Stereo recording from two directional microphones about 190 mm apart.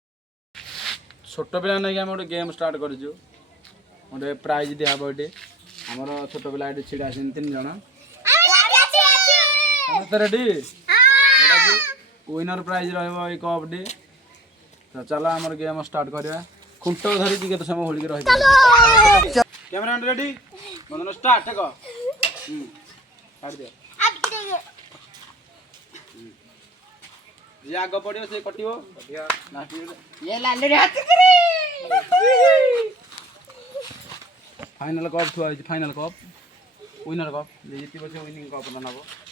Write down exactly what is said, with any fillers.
छोट पिला नहीं आम गोटे गेम स्टार्ट कर गोटे प्राइज दिहब ये आमर छोट पिला ये छिड़ा तीन जन रेडी विनर प्राइज रही कप टी तो चलो आम गेम स्टार्ट करवा खुंट धरिकी केते समय होलिक रही कैमरा रेडी मन स्टार्ट टेक काट दियो जे आग पड़ियो से कटियो ये लाल रे हाथ करे फाइनल कप थुआ फाइनल कप विनर कप जीती बचे विनिंग कप बनाबो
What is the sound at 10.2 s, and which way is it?
Speech, centre (ahead or behind).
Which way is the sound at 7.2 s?
50° right (ahead or behind).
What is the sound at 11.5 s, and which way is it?
Speech, 10° right (ahead or behind).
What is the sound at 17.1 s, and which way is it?
Speech, centre (ahead or behind).